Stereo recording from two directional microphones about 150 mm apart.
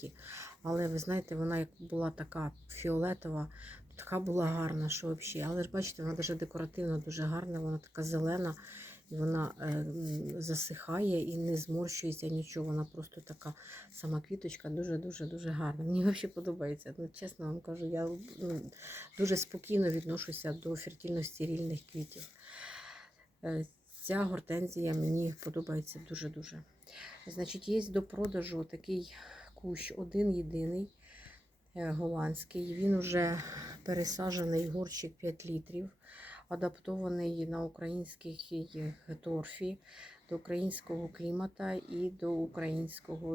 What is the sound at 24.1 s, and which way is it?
Speech, 10° right (ahead or behind).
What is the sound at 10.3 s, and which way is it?
Speech, 20° right (ahead or behind).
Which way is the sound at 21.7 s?
10° right (ahead or behind).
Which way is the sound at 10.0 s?
30° right (ahead or behind).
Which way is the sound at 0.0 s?
20° right (ahead or behind).